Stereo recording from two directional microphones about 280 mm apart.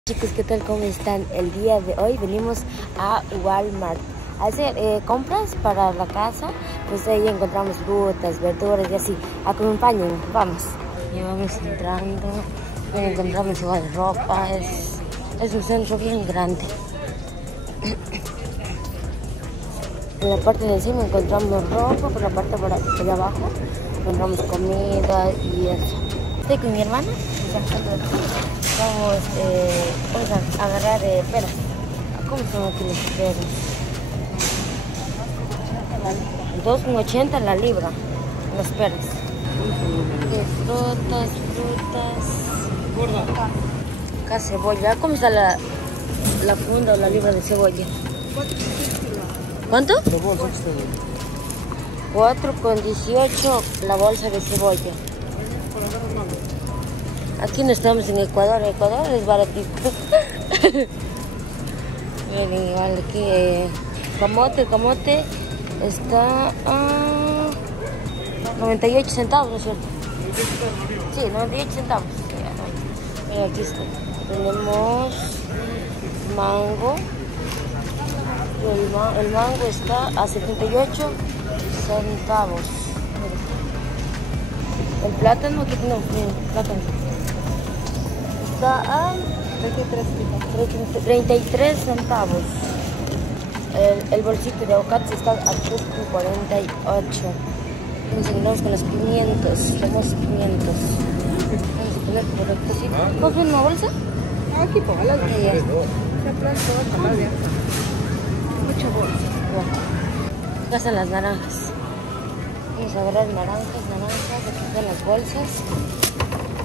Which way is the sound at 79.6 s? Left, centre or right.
Centre.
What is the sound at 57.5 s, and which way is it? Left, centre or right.
Speech, centre.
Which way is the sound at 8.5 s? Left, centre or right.
Centre.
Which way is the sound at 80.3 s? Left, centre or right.
Centre.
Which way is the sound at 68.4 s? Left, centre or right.
Centre.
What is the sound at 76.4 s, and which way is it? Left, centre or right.
Speech, right.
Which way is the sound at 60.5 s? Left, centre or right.
Right.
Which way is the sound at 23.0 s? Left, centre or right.
Centre.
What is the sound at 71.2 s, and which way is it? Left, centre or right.
Speech, centre.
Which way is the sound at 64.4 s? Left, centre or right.
Right.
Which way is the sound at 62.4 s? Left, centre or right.
Right.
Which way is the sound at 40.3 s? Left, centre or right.
Centre.